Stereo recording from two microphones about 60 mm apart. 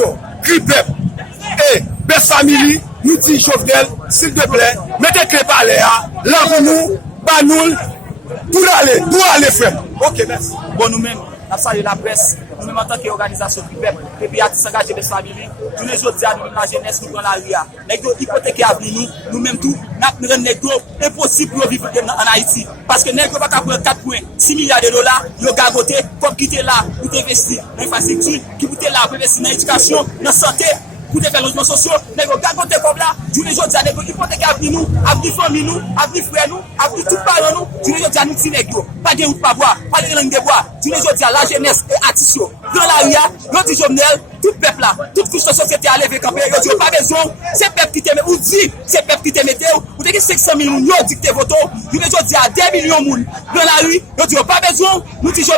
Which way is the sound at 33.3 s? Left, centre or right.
Left.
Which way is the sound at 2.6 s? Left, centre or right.
Left.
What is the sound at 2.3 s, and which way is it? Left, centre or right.
Speech, centre.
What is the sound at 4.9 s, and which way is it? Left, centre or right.
Speech, left.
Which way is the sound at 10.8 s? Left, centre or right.
Left.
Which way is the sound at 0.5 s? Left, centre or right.
Centre.